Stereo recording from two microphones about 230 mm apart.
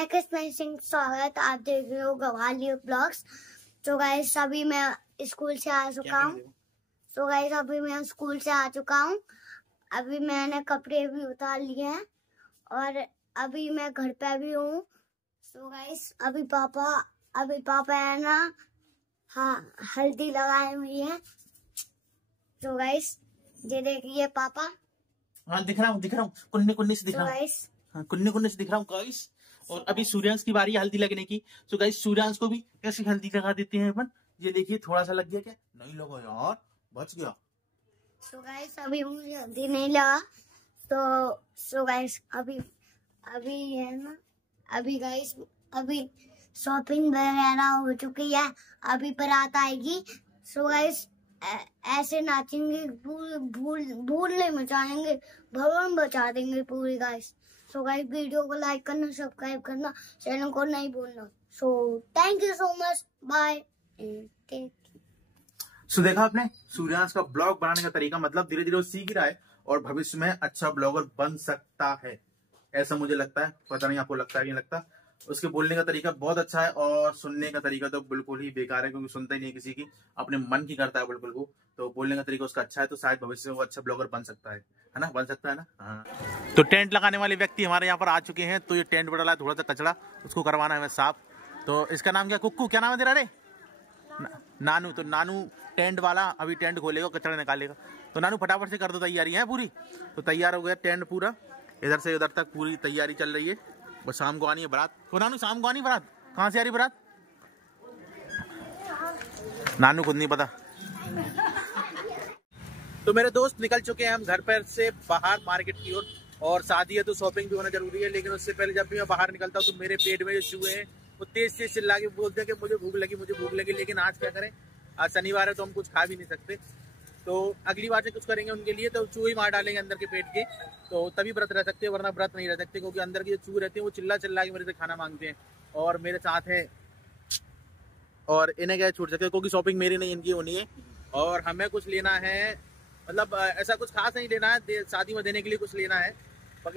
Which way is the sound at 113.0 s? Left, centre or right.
Centre.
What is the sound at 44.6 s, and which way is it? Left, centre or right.
A child's voice, centre.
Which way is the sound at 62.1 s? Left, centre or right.
Centre.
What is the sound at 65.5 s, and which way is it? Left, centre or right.
Speech, centre.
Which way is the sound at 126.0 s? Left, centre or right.
Centre.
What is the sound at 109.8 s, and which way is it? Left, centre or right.
Speech, centre.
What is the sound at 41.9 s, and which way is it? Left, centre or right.
A child's voice, centre.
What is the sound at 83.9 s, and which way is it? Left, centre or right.
A man's voice, centre.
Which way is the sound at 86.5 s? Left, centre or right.
Centre.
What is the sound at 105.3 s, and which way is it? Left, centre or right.
Speech, right.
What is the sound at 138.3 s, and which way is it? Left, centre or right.
Speech, centre.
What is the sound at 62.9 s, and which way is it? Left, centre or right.
Child singing, centre.